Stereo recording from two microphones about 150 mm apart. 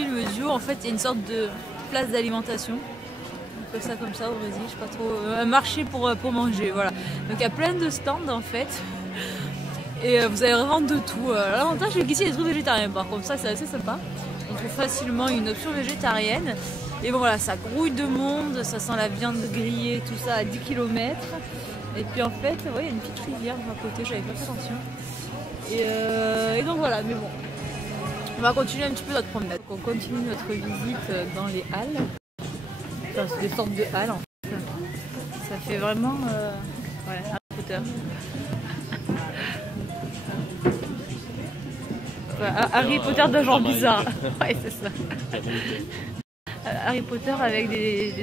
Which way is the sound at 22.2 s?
10° right (ahead or behind).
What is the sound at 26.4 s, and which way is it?
Speech, 35° right (ahead or behind).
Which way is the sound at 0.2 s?
Centre (ahead or behind).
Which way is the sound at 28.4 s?
5° left (ahead or behind).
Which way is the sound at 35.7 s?
5° left (ahead or behind).